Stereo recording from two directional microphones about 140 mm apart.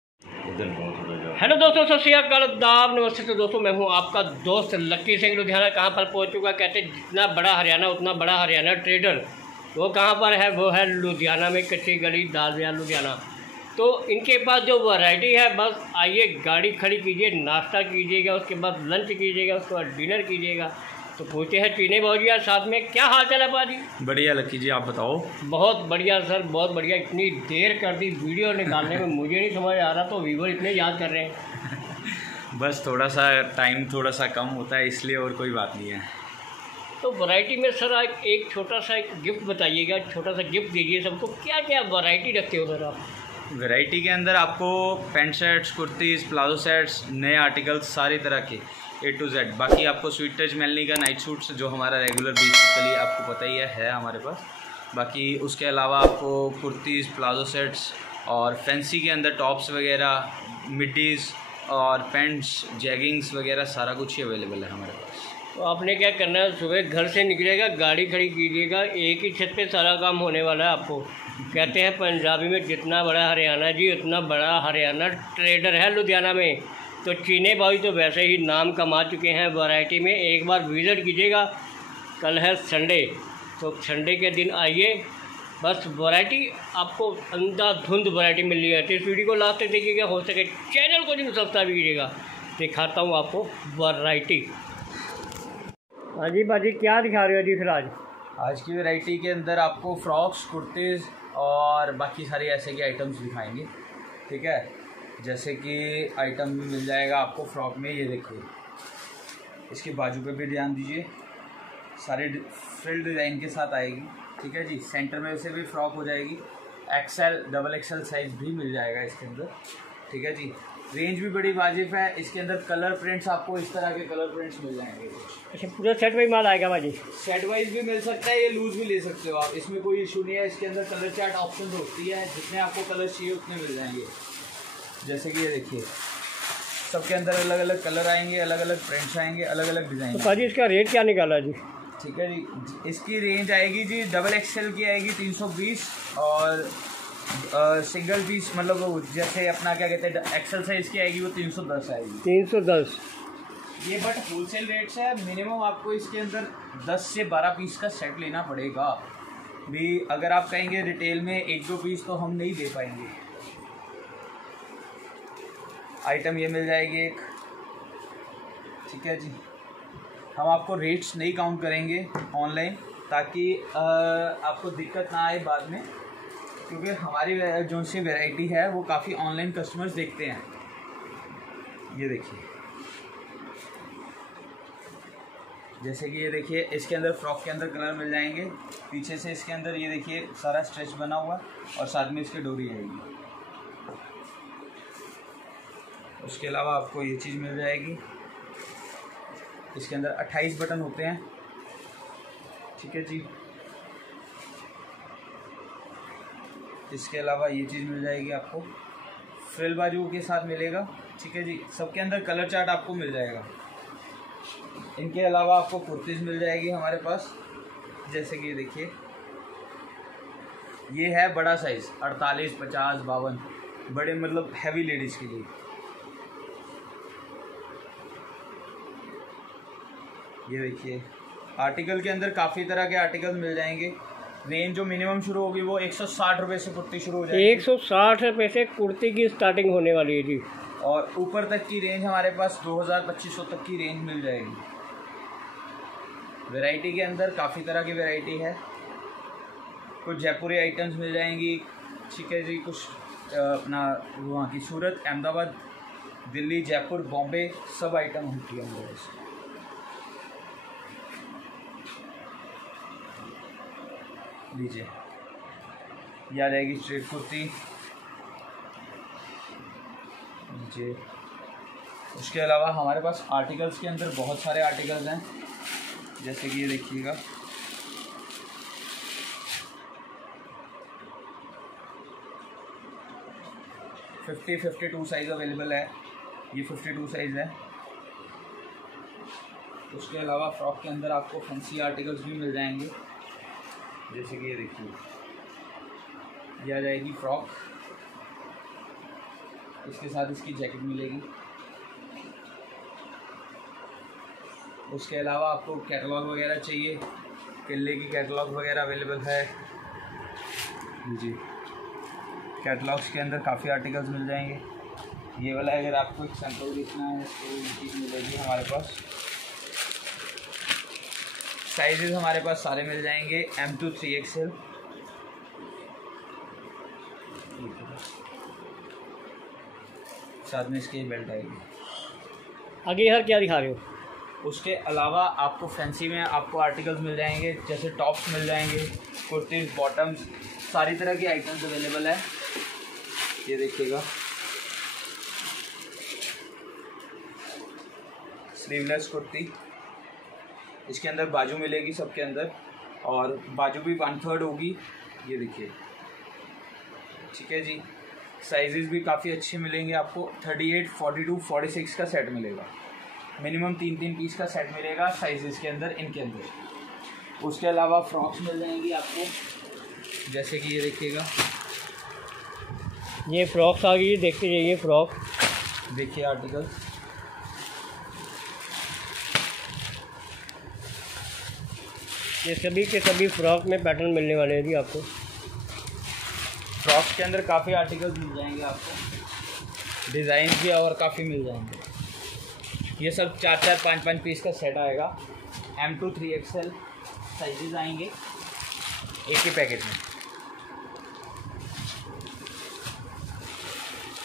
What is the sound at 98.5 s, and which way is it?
Speech, 5° right (ahead or behind).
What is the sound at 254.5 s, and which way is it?
A man's voice, 15° right (ahead or behind).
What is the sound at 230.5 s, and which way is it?
Speech, 10° right (ahead or behind).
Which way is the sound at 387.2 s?
15° right (ahead or behind).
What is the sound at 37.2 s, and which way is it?
Speech, 5° left (ahead or behind).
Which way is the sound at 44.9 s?
20° right (ahead or behind).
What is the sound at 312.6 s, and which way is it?
Speech, 15° right (ahead or behind).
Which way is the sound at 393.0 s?
90° right.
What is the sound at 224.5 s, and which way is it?
A man's voice, centre (ahead or behind).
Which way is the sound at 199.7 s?
5° right (ahead or behind).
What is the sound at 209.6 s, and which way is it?
Speech, 10° right (ahead or behind).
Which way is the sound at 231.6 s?
Centre (ahead or behind).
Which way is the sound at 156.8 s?
5° left (ahead or behind).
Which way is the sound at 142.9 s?
15° right (ahead or behind).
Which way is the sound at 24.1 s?
30° right (ahead or behind).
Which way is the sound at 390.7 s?
75° right (ahead or behind).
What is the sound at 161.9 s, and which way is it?
Speech, 15° left (ahead or behind).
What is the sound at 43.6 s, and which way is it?
Speech, 20° right (ahead or behind).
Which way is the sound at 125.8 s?
10° right (ahead or behind).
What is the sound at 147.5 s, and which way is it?
Speech, 20° right (ahead or behind).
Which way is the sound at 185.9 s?
20° right (ahead or behind).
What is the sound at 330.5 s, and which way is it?
Speech, centre (ahead or behind).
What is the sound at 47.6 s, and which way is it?
Speech, 20° right (ahead or behind).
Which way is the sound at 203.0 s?
15° right (ahead or behind).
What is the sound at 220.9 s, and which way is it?
Speech, 10° right (ahead or behind).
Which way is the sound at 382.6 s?
5° right (ahead or behind).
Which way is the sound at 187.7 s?
10° right (ahead or behind).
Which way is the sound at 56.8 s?
30° right (ahead or behind).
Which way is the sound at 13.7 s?
5° left (ahead or behind).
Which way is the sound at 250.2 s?
10° right (ahead or behind).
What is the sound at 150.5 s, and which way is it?
Speech, 10° right (ahead or behind).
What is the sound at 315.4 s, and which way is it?
Speech, 5° right (ahead or behind).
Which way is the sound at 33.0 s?
25° right (ahead or behind).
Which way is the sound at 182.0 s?
Centre (ahead or behind).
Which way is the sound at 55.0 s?
25° right (ahead or behind).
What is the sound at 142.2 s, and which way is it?
Speech, 30° right (ahead or behind).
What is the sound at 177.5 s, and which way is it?
Speech, 10° left (ahead or behind).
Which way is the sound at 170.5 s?
10° right (ahead or behind).